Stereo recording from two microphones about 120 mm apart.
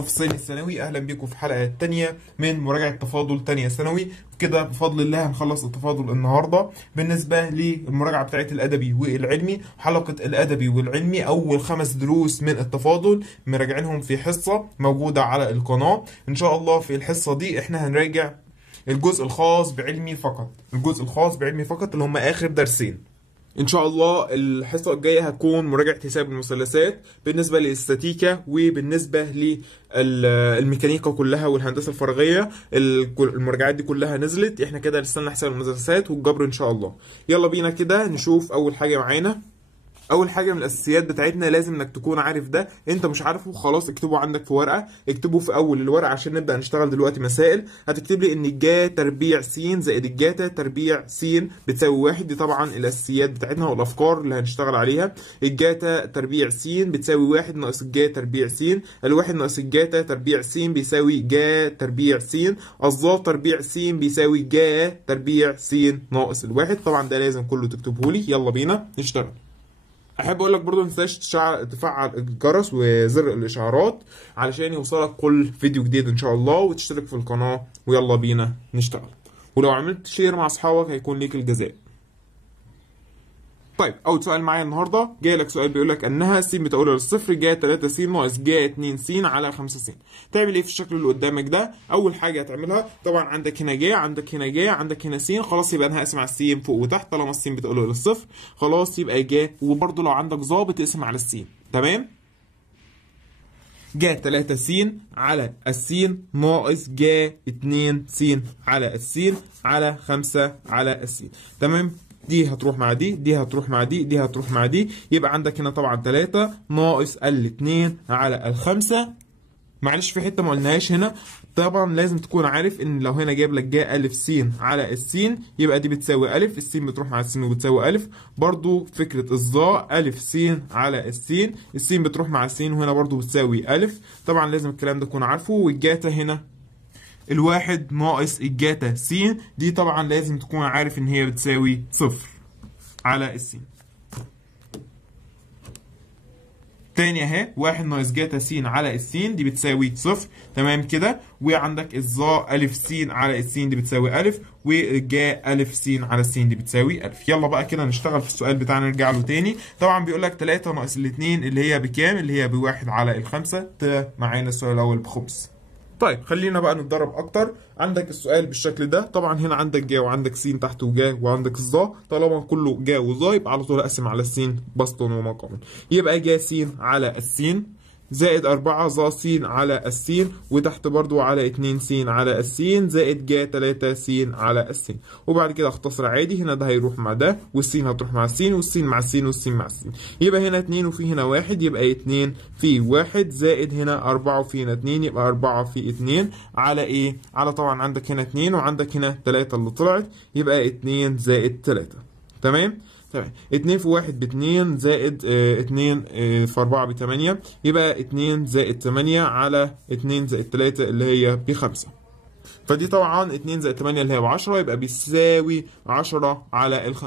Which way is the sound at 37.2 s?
45° right (ahead or behind).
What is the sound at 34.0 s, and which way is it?
A man's voice, 15° right (ahead or behind).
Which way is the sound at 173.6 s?
55° right (ahead or behind).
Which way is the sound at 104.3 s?
60° right (ahead or behind).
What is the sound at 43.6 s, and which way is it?
Speech, 40° right (ahead or behind).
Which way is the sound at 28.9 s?
25° right (ahead or behind).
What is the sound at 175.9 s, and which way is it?
A man's voice, 50° right (ahead or behind).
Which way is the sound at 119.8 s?
70° right (ahead or behind).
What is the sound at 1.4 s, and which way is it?
Speech, 10° right (ahead or behind).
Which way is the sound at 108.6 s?
65° right (ahead or behind).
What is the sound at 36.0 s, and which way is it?
A man's voice, 15° right (ahead or behind).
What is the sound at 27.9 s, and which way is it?
A man's voice, centre (ahead or behind).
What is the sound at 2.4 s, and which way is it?
Speech, 10° left (ahead or behind).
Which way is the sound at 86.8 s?
40° right (ahead or behind).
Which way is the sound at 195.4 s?
45° right (ahead or behind).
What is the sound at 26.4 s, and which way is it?
Speech, 30° right (ahead or behind).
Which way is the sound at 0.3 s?
10° left (ahead or behind).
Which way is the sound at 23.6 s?
40° right (ahead or behind).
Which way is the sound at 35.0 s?
20° right (ahead or behind).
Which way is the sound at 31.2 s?
Centre (ahead or behind).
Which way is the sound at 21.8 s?
5° left (ahead or behind).